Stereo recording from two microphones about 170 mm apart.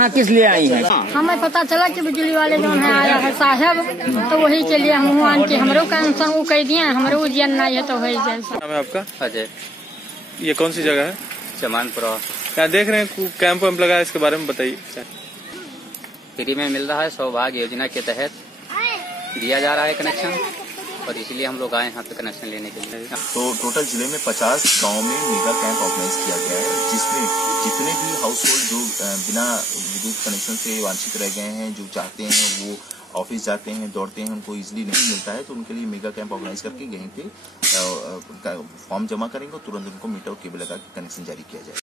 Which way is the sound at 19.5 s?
Centre (ahead or behind).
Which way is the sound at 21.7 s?
20° left (ahead or behind).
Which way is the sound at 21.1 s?
Centre (ahead or behind).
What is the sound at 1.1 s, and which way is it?
Speech, centre (ahead or behind).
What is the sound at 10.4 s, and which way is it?
Speech, centre (ahead or behind).